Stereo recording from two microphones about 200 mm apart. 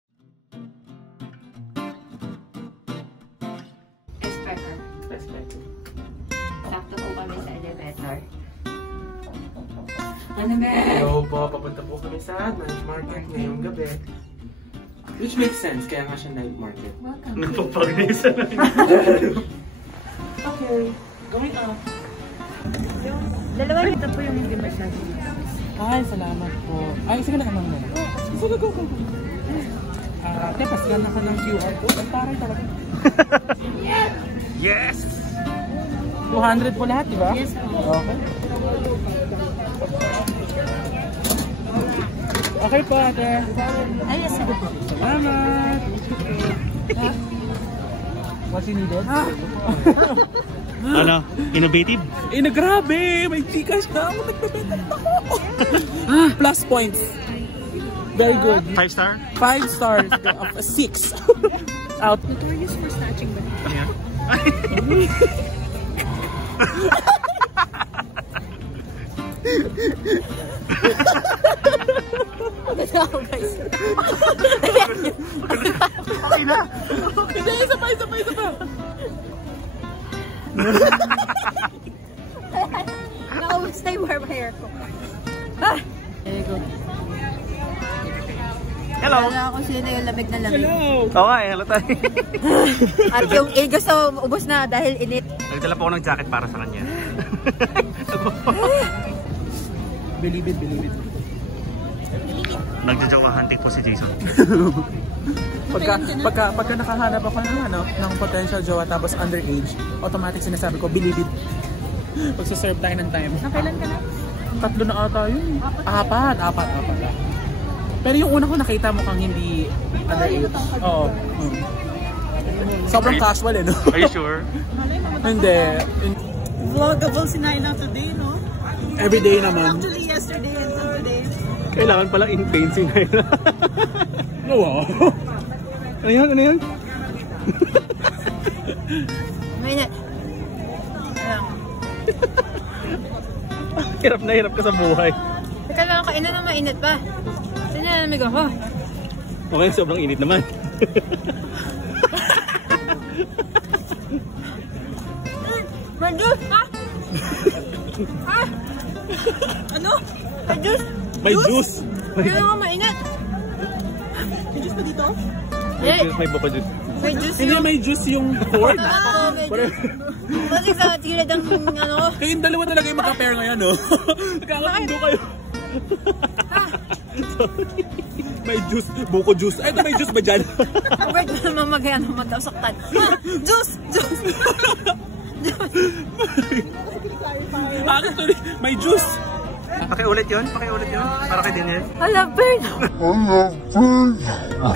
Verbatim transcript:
Expector. Expector. Sakto po kami sa elevator. Ano ba? Hello po, papunta po kami sa night market ngayong gabi. Which makes sense, kaya nga siya night market. Welcome. Napapagay sa night market. Okay, going up. Yung dalawa nito po yung hindi masyado. Ay, salamat po. Ay, sige na naman mo. Sige, go, go, go. Ah, te, pasgan ako ng Q R code. Ang taray talaga. Yes! Yes! two hundred po lahat, di ba? Yes po. Okay. Okay po, ate. Ay, yes, sige po. Salamat! What's you needed? Ano? Innovative? Eh, na grabe! May Gcash na ako. Nagbebenta ako. Plus points. Very good. Five star? Five stars. Six. Out. Notorious for snatching back. Yeah. Guys. Okay na. Hindi, isa pa, isa pa, isa pa. Naubos na yung warm hair ko. Ah! There you go. Hello! Wala ako sino yung lamig na lamig. Hello! Oo nga eh, hello tayo. At yung igos na ubos na dahil init. Nagdala po ako ng jacket para sa kanya. Believe it, believe it. Nagjajawa hunting po si Jason. Pagka, pagka, pagka nakahanap ako ng, ano, ng potential jowa tapos underage, automatic sinasabi ko, believe it. Pagsaserve tayo ng time. Nakailan ka na? Tatlo na ata yun. Apat, apat, apat. Pero yung una ko nakita mo kang hindi underage. Oo. Hmm. Sobrang casual eh, no? Are you sure? Hindi. Vlogable si Naina today, no? Everyday naman. Actually, yesterday and today. Kailangan palang in-pain si Naina. Wow. Ano yan? Ano yan? May na... Hirap na hirap ka sa buhay. Teka lang, kainan na mainit pa. Sino na namig ako? Okay, sobrang init naman. Madus! Ha? Ha? Ano? Madus? May juice! May juice! Mainit! May juice pa dito? May juice, may baka juice. May juice yung... Hindi, may juice yung cord. Oo, may juice. Kasi sa tilad ang ano... Kayong dalawa talaga yung maka-pair ngayon, no? Nagkakasundo kayo. Ha? May juice, buko juice. Ay, ito may juice ba dyan? Wait na naman mag-ano, mag-asaktan. Juice! Juice! Juice! May juice! Pakiulit yun? Pakiulit yun? Para kay Daniel? Hala, burn! Hala, burn!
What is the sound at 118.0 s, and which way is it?
A woman's voice, 15° left (ahead or behind).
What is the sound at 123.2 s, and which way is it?
A woman's voice, 15° left (ahead or behind).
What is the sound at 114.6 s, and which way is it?
A woman's voice, 10° left (ahead or behind).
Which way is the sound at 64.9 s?
30° right (ahead or behind).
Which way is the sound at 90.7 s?
35° right (ahead or behind).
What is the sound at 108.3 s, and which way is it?
A woman's voice, 15° left (ahead or behind).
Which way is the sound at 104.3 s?
10° left (ahead or behind).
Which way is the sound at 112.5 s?
30° left (ahead or behind).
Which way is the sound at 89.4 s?
15° right (ahead or behind).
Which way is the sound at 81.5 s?
10° left (ahead or behind).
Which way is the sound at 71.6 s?
Centre (ahead or behind).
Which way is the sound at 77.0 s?
45° left (ahead or behind).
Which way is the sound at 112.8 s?
45° left (ahead or behind).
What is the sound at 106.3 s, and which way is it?
Speech, 15° left (ahead or behind).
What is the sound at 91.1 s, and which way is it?
Speech, 10° left (ahead or behind).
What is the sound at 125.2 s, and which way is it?
A woman's voice, 15° left (ahead or behind).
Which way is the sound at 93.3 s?
5° left (ahead or behind).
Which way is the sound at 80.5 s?
15° left (ahead or behind).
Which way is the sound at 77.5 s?
20° right (ahead or behind).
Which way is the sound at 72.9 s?
15° left (ahead or behind).